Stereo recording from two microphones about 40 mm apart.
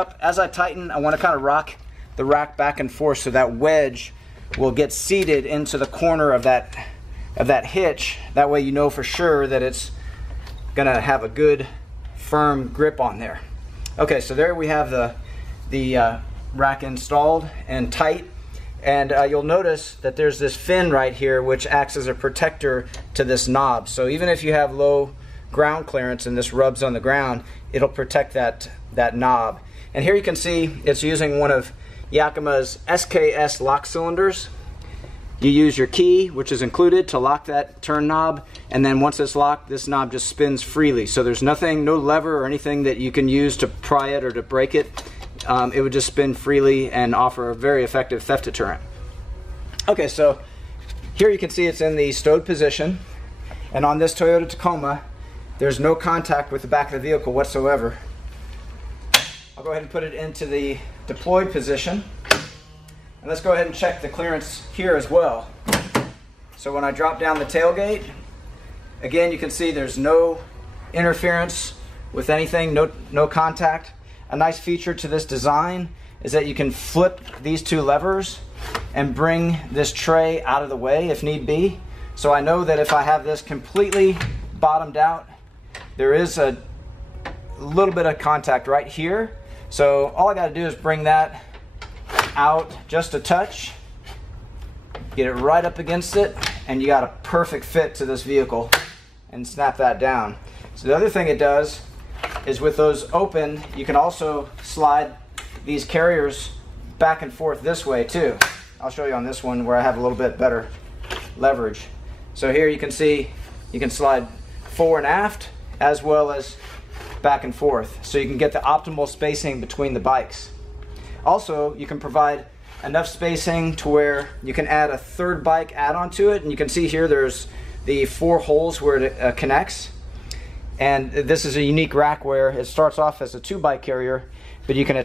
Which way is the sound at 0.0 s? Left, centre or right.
Centre.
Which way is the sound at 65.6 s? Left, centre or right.
Centre.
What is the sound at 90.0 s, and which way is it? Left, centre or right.
Speech, centre.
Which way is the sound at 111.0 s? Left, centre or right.
Centre.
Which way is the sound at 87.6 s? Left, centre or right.
Centre.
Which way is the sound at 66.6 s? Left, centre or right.
Centre.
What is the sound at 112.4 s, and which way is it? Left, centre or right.
Speech, centre.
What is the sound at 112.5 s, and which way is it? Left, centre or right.
Speech, centre.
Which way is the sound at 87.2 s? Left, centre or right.
Centre.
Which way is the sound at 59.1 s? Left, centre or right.
Centre.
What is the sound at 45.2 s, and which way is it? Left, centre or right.
Speech, centre.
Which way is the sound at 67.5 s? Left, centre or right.
Centre.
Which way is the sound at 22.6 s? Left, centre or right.
Centre.